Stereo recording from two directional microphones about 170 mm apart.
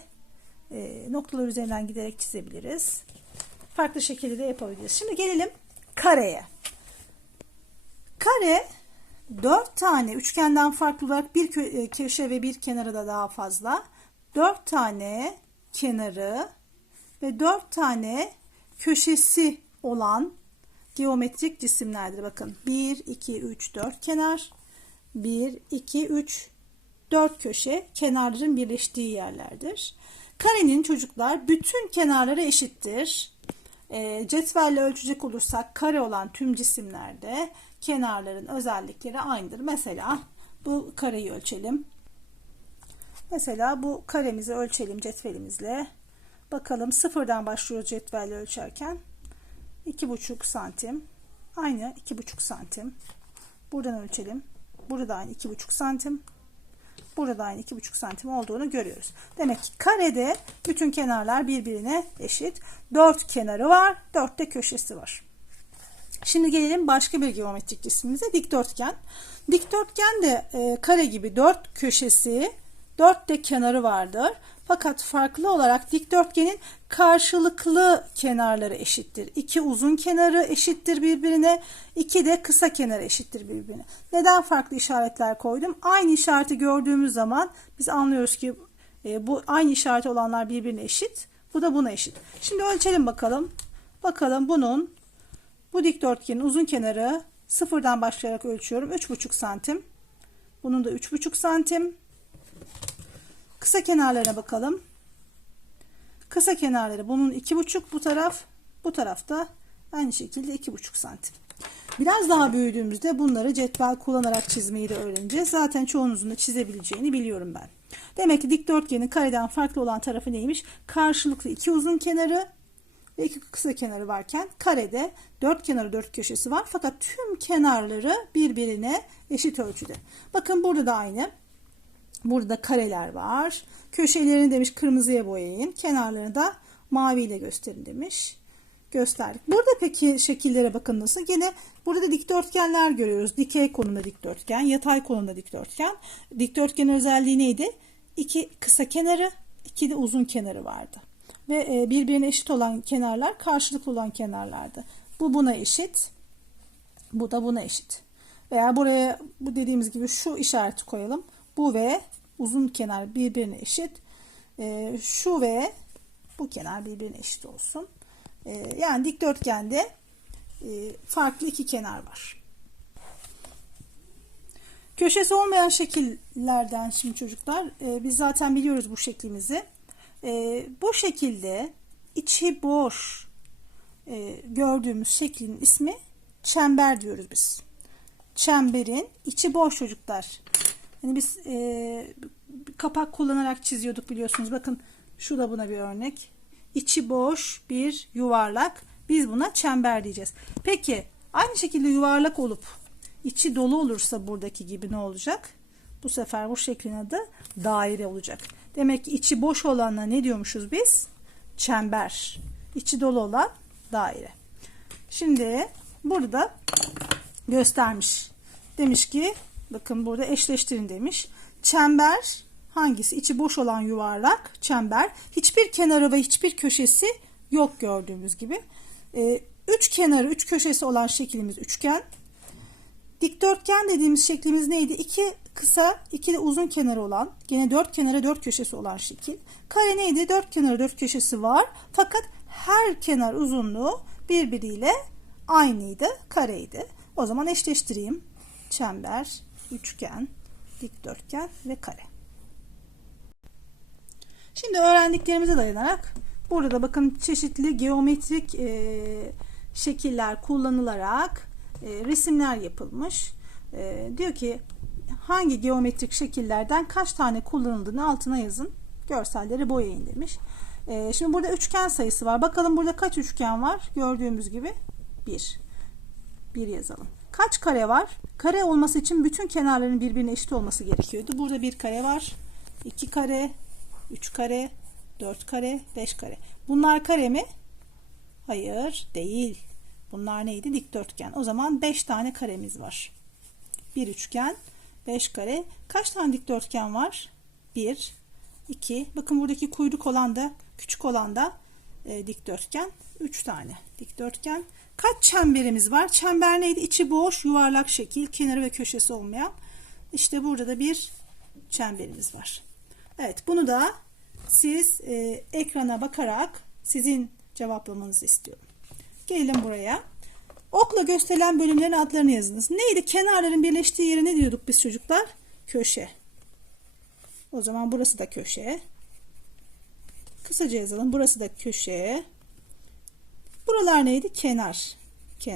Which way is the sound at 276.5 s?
25° right (ahead or behind).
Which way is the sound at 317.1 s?
40° right (ahead or behind).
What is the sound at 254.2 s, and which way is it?
A woman's voice, 35° right (ahead or behind).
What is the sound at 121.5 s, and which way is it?
Speech, 20° right (ahead or behind).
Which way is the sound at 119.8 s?
15° right (ahead or behind).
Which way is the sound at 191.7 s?
10° right (ahead or behind).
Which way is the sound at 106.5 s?
15° right (ahead or behind).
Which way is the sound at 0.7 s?
15° right (ahead or behind).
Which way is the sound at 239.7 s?
25° right (ahead or behind).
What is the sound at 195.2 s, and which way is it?
A woman's voice, 30° left (ahead or behind).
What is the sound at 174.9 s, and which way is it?
A woman's voice, 10° right (ahead or behind).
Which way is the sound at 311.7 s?
50° right (ahead or behind).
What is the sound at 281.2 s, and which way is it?
A woman's voice, 40° right (ahead or behind).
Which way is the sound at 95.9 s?
10° right (ahead or behind).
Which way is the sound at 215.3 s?
15° right (ahead or behind).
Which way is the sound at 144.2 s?
35° right (ahead or behind).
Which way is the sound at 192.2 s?
Centre (ahead or behind).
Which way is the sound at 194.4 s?
15° left (ahead or behind).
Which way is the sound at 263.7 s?
15° right (ahead or behind).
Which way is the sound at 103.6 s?
15° right (ahead or behind).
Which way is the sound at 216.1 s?
10° right (ahead or behind).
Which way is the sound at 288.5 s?
40° right (ahead or behind).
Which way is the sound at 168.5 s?
25° right (ahead or behind).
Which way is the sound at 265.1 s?
20° right (ahead or behind).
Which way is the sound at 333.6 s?
30° right (ahead or behind).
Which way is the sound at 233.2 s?
20° right (ahead or behind).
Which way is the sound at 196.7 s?
Centre (ahead or behind).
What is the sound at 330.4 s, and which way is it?
Speech, 35° right (ahead or behind).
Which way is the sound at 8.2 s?
20° right (ahead or behind).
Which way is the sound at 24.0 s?
25° right (ahead or behind).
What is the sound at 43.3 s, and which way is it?
A woman's voice, 15° right (ahead or behind).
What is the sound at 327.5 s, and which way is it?
Speech, 40° right (ahead or behind).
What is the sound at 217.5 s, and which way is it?
A woman's voice, 15° right (ahead or behind).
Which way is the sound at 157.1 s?
20° right (ahead or behind).